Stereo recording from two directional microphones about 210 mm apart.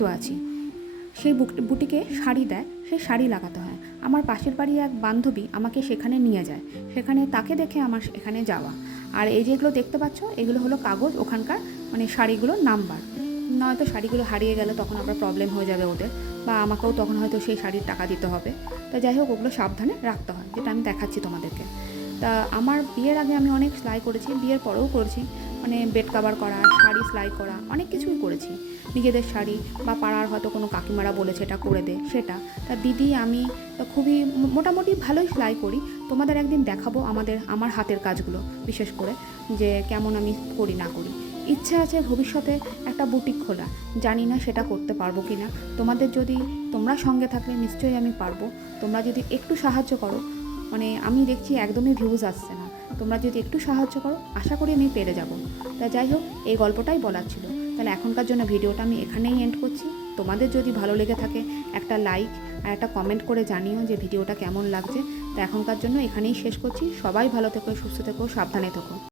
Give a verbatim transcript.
আছি, সেই বুটিকে শাড়ি দেয়, সেই শাড়ি লাগাতে হয়। আমার পাশের বাড়ি এক বান্ধবী আমাকে সেখানে নিয়ে যায়, সেখানে তাকে দেখে আমার এখানে যাওয়া। আর এই যেগুলো দেখতে পাচ্ছ এগুলো হলো কাগজ, ওখানকার মানে শাড়িগুলোর নাম্বার। নয়তো শাড়িগুলো হারিয়ে গেলে তখন আবার প্রবলেম হয়ে যাবে ওদের, বা আমাকেও তখন হয়তো সেই শাড়ির টাকা দিতে হবে। তো যাই হোক, ওগুলো সাবধানে রাখতে হয়, যেটা আমি দেখাচ্ছি তোমাদেরকে। তা আমার বিয়ের আগে আমি অনেক সেলাই করেছি, বিয়ের পরেও করেছি, মানে বেড কাভার করা, শাড়ি সেলাই করা, অনেক কিছুই করেছি। নিজেদের শাড়ি বা পাড়ার হয়তো কোনো কাকিমারা বলেছে এটা করে দে, সেটা। তা দিদি আমি তো খুবই মোটামুটি ভালোই সেলাই করি। তোমাদের একদিন দেখাবো আমাদের আমার হাতের কাজগুলো, বিশেষ করে যে কেমন আমি করি না করি। ইচ্ছা আছে ভবিষ্যতে একটা বুটিক খোলা, জানি না সেটা করতে পারবো কি না। তোমাদের যদি তোমরা সঙ্গে থাকলে নিশ্চয়ই আমি পারবো। তোমরা যদি একটু সাহায্য করো, মানে আমি দেখছি একদমই ভিউজ আসছে না, তোমরা যদি একটু সাহায্য করো আশা করি আমি পেরে যাব। তা যাই হোক, এই গল্পটাই বলার ছিল। তাহলে এখনকার জন্য ভিডিওটা আমি এখানেই এন্ড করছি। তোমাদের যদি ভালো লেগে থাকে একটা লাইক আর একটা কমেন্ট করে জানিও যে ভিডিওটা কেমন লাগছে। তা এখনকার জন্য এখানেই শেষ করছি। সবাই ভালো থেকো, সুস্থ থেকো, সাবধানে থেকো।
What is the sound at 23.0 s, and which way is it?
A woman's voice, 35° right (ahead or behind).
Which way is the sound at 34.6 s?
35° right (ahead or behind).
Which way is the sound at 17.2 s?
40° right (ahead or behind).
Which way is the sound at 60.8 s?
35° right (ahead or behind).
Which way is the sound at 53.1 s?
35° right (ahead or behind).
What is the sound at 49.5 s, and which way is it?
Speech, 35° right (ahead or behind).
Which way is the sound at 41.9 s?
35° right (ahead or behind).